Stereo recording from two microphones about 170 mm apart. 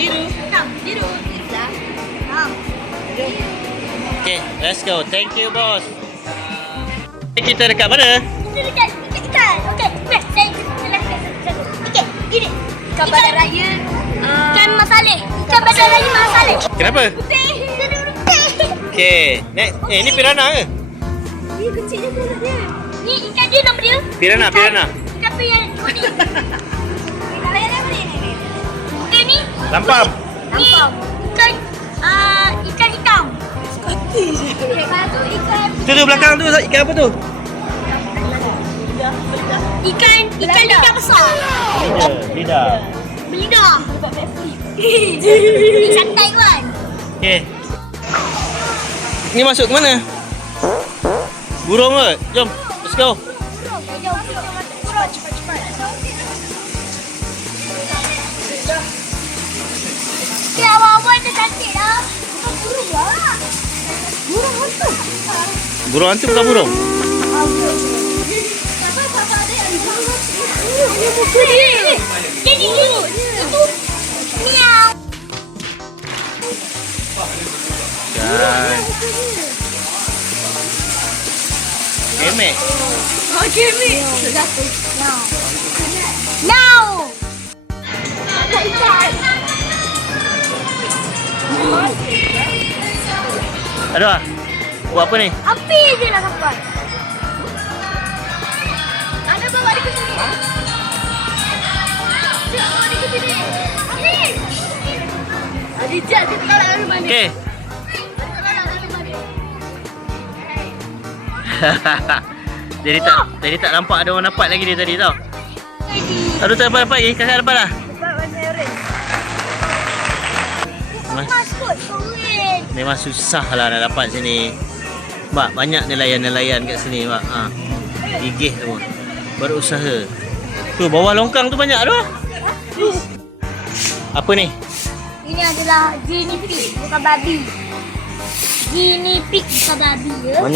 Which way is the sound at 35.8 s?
Centre (ahead or behind).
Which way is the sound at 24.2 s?
10° left (ahead or behind).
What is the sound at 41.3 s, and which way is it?
Speech, centre (ahead or behind).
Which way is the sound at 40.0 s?
50° left (ahead or behind).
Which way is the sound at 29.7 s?
10° right (ahead or behind).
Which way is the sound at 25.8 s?
55° left (ahead or behind).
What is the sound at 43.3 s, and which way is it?
Music, 40° left (ahead or behind).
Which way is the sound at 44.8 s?
40° left (ahead or behind).